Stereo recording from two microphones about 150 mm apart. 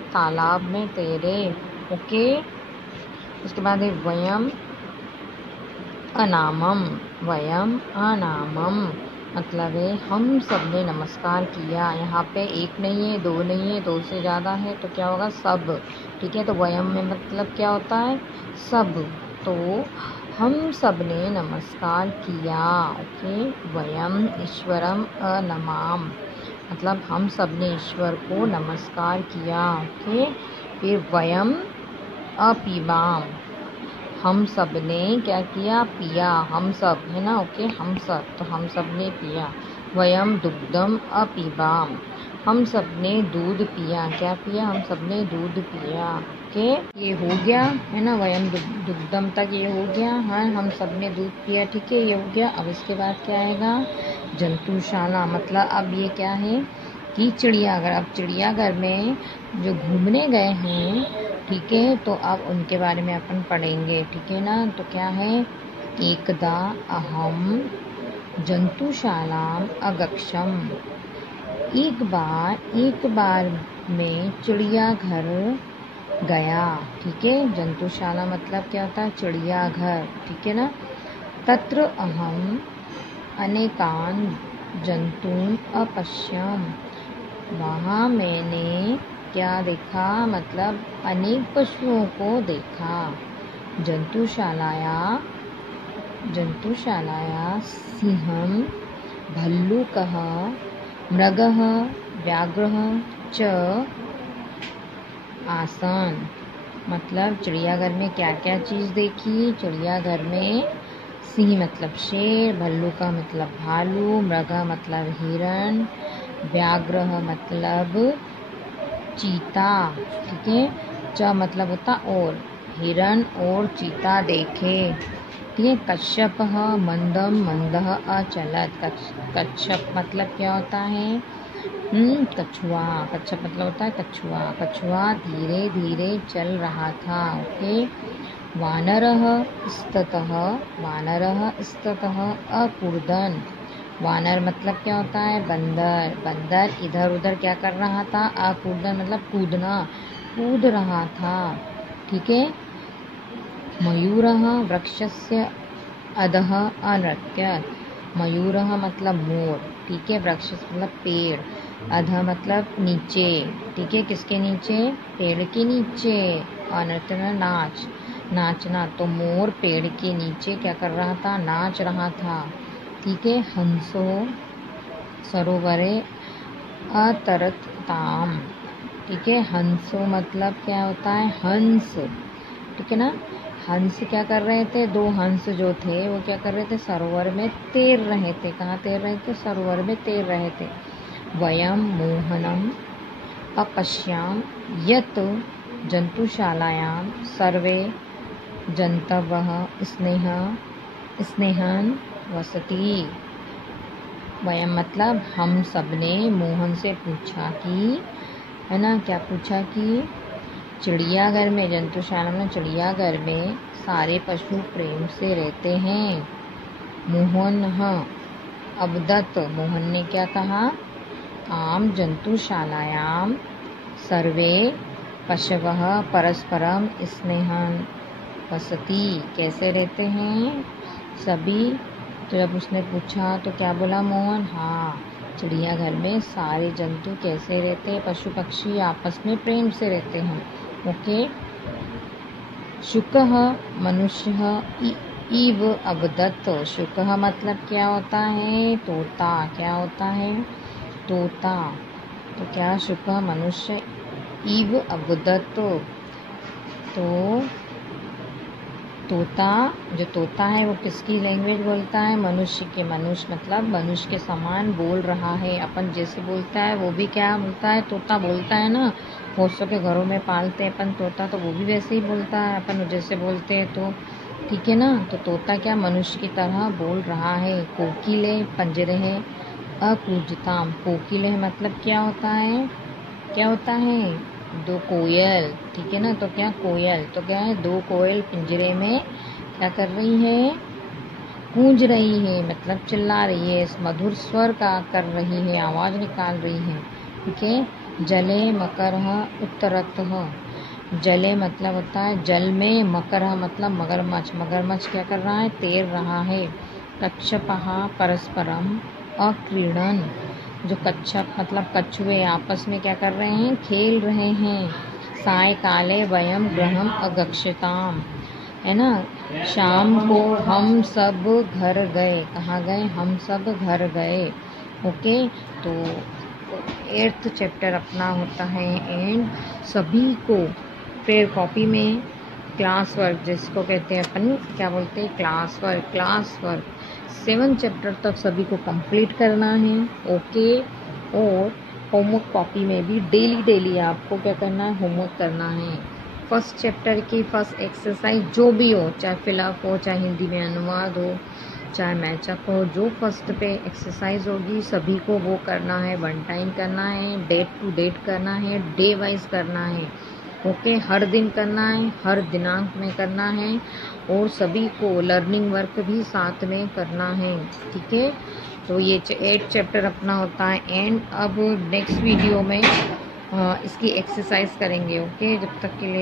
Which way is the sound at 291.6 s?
30° left (ahead or behind).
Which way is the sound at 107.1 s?
25° left (ahead or behind).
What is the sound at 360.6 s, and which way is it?
Speech, 20° left (ahead or behind).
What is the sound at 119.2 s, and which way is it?
A woman's voice, 30° left (ahead or behind).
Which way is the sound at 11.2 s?
30° left (ahead or behind).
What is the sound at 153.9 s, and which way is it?
Speech, 25° left (ahead or behind).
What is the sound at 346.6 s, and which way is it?
Speech, 25° left (ahead or behind).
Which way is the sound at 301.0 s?
30° left (ahead or behind).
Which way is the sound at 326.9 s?
20° left (ahead or behind).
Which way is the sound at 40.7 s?
30° left (ahead or behind).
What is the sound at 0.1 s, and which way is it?
A woman's voice, 30° left (ahead or behind).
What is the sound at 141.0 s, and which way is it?
Speech, 30° left (ahead or behind).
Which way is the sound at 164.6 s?
30° left (ahead or behind).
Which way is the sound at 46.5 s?
30° left (ahead or behind).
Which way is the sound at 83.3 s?
25° left (ahead or behind).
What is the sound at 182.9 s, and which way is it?
Speech, 30° left (ahead or behind).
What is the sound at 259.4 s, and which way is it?
A woman's voice, 30° left (ahead or behind).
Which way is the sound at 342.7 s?
35° left (ahead or behind).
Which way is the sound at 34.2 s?
30° left (ahead or behind).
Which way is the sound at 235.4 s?
30° left (ahead or behind).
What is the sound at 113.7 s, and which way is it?
A woman's voice, 25° left (ahead or behind).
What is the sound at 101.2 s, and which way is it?
A woman's voice, 30° left (ahead or behind).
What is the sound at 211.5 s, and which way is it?
Speech, 30° left (ahead or behind).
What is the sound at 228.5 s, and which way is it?
Speech, 30° left (ahead or behind).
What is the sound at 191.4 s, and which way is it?
Speech, 25° left (ahead or behind).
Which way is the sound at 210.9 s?
30° left (ahead or behind).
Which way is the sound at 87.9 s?
30° left (ahead or behind).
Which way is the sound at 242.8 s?
30° left (ahead or behind).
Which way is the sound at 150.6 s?
30° left (ahead or behind).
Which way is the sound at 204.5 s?
30° left (ahead or behind).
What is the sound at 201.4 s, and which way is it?
Speech, 25° left (ahead or behind).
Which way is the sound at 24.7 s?
5° left (ahead or behind).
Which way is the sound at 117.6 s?
30° left (ahead or behind).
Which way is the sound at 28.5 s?
20° left (ahead or behind).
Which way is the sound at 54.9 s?
25° left (ahead or behind).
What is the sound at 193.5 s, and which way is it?
Speech, 25° left (ahead or behind).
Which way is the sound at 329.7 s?
20° left (ahead or behind).